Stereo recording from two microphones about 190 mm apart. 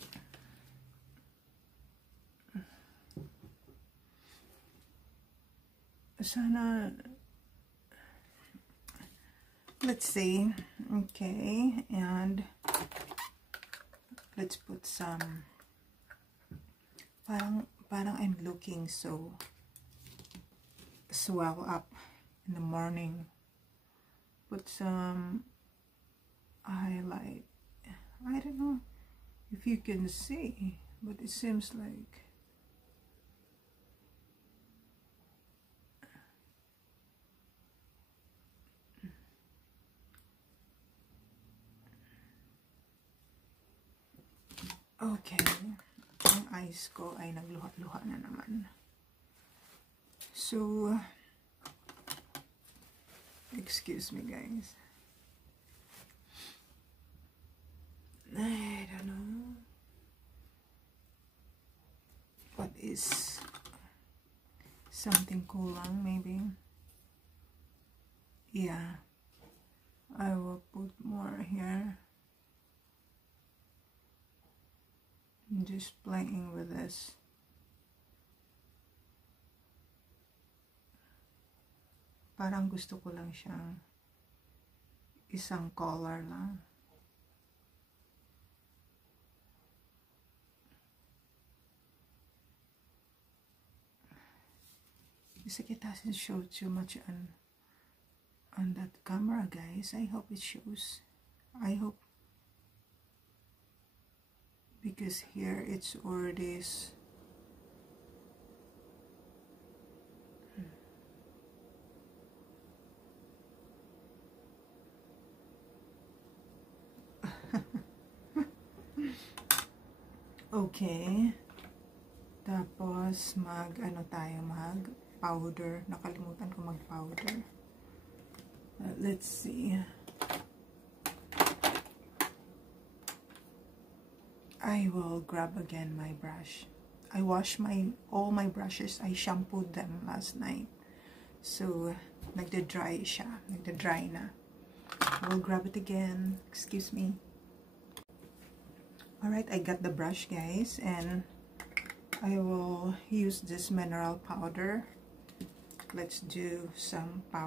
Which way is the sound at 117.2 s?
Centre (ahead or behind).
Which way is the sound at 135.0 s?
Centre (ahead or behind).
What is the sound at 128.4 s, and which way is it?
Speech, 10° right (ahead or behind).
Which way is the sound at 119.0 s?
Centre (ahead or behind).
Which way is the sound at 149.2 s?
5° right (ahead or behind).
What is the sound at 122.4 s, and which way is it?
Speech, 10° right (ahead or behind).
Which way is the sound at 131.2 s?
30° right (ahead or behind).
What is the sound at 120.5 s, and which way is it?
Speech, 10° right (ahead or behind).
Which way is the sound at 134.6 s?
Centre (ahead or behind).